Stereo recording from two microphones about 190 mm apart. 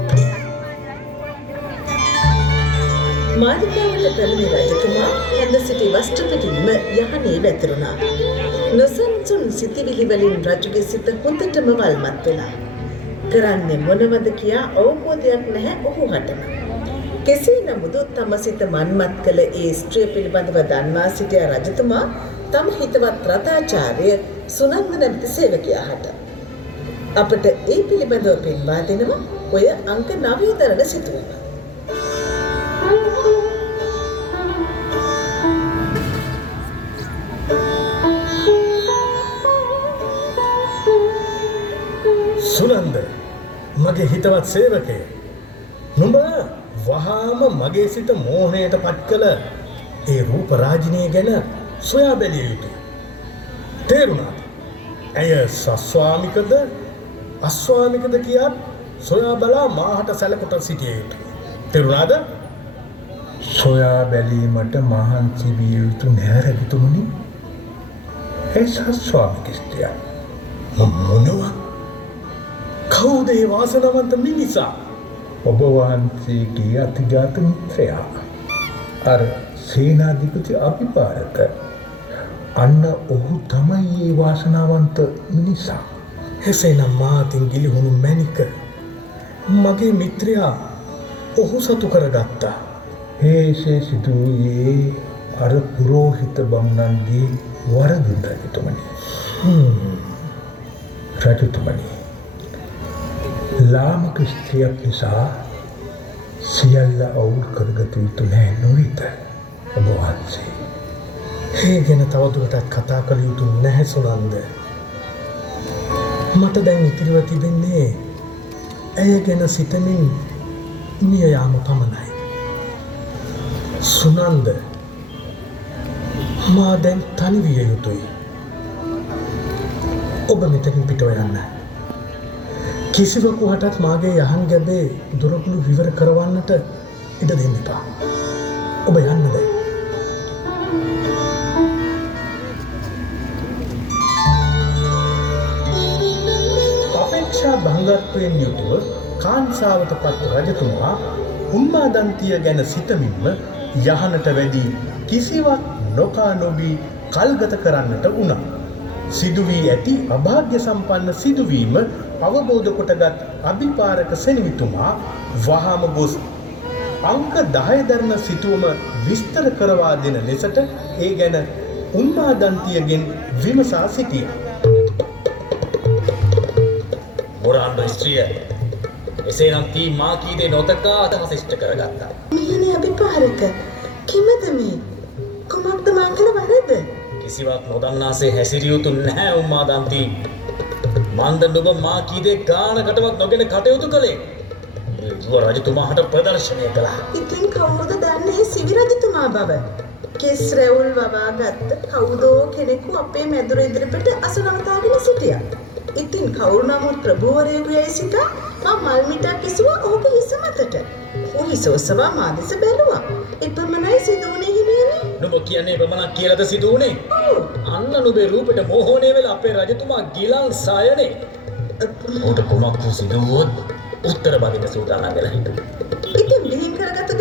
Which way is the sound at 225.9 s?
80° left.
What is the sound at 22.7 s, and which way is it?
Speech, 65° left (ahead or behind).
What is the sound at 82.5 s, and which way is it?
Speech, 60° left (ahead or behind).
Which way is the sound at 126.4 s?
65° left (ahead or behind).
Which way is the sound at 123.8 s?
65° left (ahead or behind).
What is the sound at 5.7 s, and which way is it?
A woman's voice, 35° left (ahead or behind).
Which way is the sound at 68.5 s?
60° left (ahead or behind).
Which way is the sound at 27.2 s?
65° left (ahead or behind).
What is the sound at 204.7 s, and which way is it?
Music, 70° left (ahead or behind).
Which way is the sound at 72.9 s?
60° left (ahead or behind).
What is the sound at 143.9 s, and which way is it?
Music, 65° left (ahead or behind).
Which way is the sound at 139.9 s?
60° left (ahead or behind).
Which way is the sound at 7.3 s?
35° left (ahead or behind).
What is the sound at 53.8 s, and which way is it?
A man's voice, 65° left (ahead or behind).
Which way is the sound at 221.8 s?
90° left.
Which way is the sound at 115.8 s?
60° left (ahead or behind).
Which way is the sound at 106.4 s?
65° left (ahead or behind).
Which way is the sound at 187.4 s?
65° left (ahead or behind).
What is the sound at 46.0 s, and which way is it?
Speech, 60° left (ahead or behind).